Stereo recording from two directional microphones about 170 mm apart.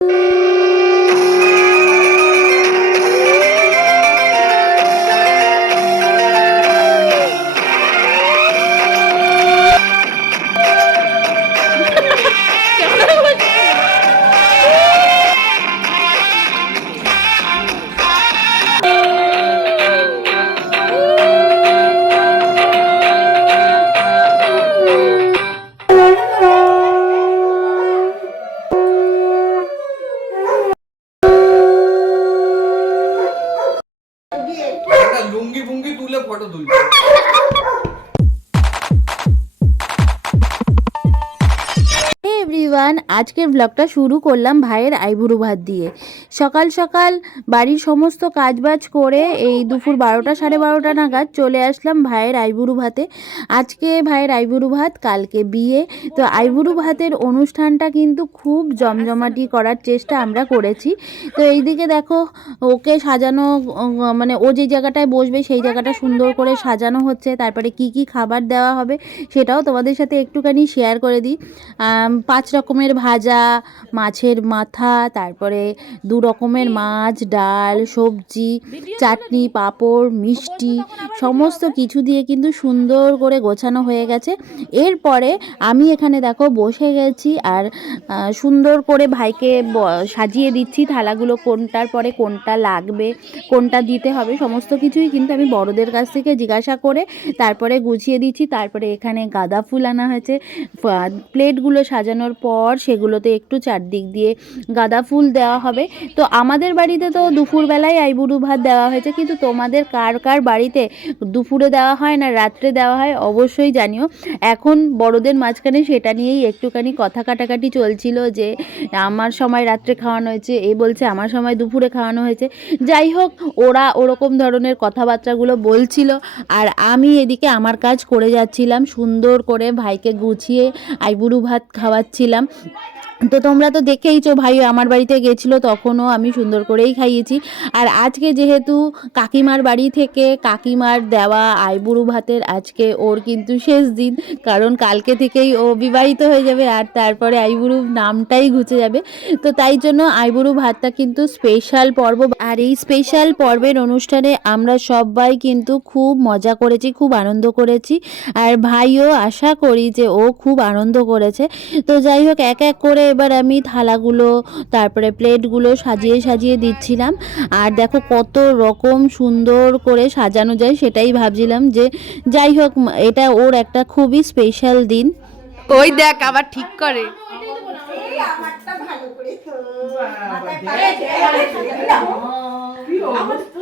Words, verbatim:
লুঙ্গি fungi তুলে photo তুলবে। Everyone, আজকের ব্লগটা শুরু করলাম ভাইয়ের আইবুড়ো ভাত দিয়ে। সকাল সকাল বাড়ির সমস্ত কাজবাজ করে এই দুপুর বারোটা সাড়ে বারোটা নাগাদ চলে আসলাম ভাইয়ের আইবুড়ো ভাতে। আজকে ভাইয়ের আইবুড়ো ভাত, কালকে বিয়ে। তো আইবুড়ো ভাতের অনুষ্ঠানটা কিন্তু খুব জমজমাটি করার চেষ্টা আমরা করেছি। তো এইদিকে দেখো ওকে সাজানো, মানে ও যে জায়গাটায় বসবে সেই জায়গাটা সুন্দর করে সাজানো হচ্ছে। তারপরে কি কি খাবার দেওয়া হবে সেটাও তোমাদের সাথে একটুখানি শেয়ার করে দিই। পাঁচ রকমের ভাজা, মাছের মাথা, তারপরে দু রকমের মাছ, ডাল, সবজি, চাটনি, পাঁপড়, মিষ্টি, সমস্ত কিছু দিয়ে কিন্তু সুন্দর করে গোছানো হয়ে গেছে। এরপরে আমি এখানে দেখো বসে গেছি আর সুন্দর করে ভাইকে সাজিয়ে দিচ্ছি থালাগুলো, কোনটার পরে কোনটা লাগবে, কোনটা দিতে হবে, সমস্ত কিছুই কিন্তু আমি বড়দের কাছ থেকে জিজ্ঞাসা করে তারপরে গুছিয়ে দিচ্ছি। তারপরে এখানে গাঁদা ফুল আনা হয়েছে। প্লেটগুলো সাজানোর পর সেগুলোতে একটু চারদিক দিয়ে গাঁদা ফুল দেওয়া হবে। তো আমাদের বাড়িতে তো দুপুরবেলায় আইবুড়ো ভাত দেওয়া হয়েছে, কিন্তু তোমাদের কার কার বাড়িতে দুপুরে দেওয়া হয় না রাত্রে দেওয়া হয় অবশ্যই জানিও। এখন বড়দের মাঝখানে সেটা নিয়েই একটুখানি কথা কাটাকাটি চলছিল যে আমার সময় রাত্রে খাওয়ানো হয়েছে, এ বলছে আমার সময় দুপুরে খাওয়ানো হয়েছে। যাই হোক, ওরা ওরকম ধরনের কথাবার্তাগুলো বলছিল আর আমি এদিকে আমার কাজ করে যাচ্ছিলাম, সুন্দর করে ভাইকে গুছিয়ে আইবুড়ো ভাত খাওয়াচ্ছিলাম। তো তোমরা তো দেখেইছো ভাই আমার বাড়িতে গেছিলো, তখনও আমি সুন্দর করেই খাইয়েছি। আর আজকে যেহেতু কাকিমার বাড়ি থেকে কাকিমার দেওয়া আইবুড়ো ভাতের আজকে ওর কিন্তু শেষ দিন, কারণ কালকে থেকেই ও বিবাহিত হয়ে যাবে আর তারপরে আইবুড়ো নামটাই ঘুচে যাবে। তো তাই জন্য আইবুড়ো ভাতটা কিন্তু স্পেশাল পর্ব। আর এই স্পেশাল পর্বের অনুষ্ঠানে আমরা সবাই কিন্তু খুব মজা করেছি, খুব আনন্দ করেছি। আর ভাইও আশা করি যে ও খুব আনন্দ করেছে। তো যাই হোক, এক এক করে এবার আমি থালাগুলো তারপরে প্লেটগুলো সাজিয়ে সাজিয়ে দিচ্ছিলাম। আর দেখো কত রকম সুন্দর করে সাজানো যায় সেটাই ভাবছিলাম। যে যাই হোক, এটা ওর একটা খুবই স্পেশাল দিন। ওই দেখ আবার ঠিক করে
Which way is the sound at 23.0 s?
10° right (ahead or behind).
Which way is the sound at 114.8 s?
5° right (ahead or behind).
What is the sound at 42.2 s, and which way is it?
Speech, 25° right (ahead or behind).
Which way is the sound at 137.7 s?
35° right (ahead or behind).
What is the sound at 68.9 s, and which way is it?
Speech, 20° right (ahead or behind).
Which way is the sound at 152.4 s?
50° right (ahead or behind).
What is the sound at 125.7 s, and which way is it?
A woman's voice, 60° right (ahead or behind).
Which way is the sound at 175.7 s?
Centre (ahead or behind).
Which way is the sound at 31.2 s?
Centre (ahead or behind).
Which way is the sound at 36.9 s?
10° left (ahead or behind).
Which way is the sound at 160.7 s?
40° right (ahead or behind).